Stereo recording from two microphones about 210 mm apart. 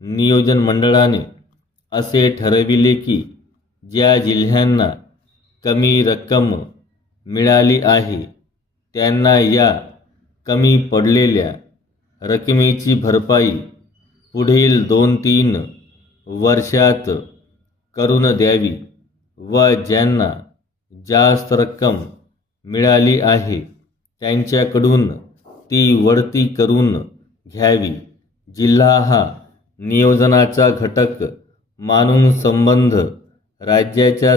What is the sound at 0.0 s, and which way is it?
A man's voice, 20° left (ahead or behind).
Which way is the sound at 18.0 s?
15° left (ahead or behind).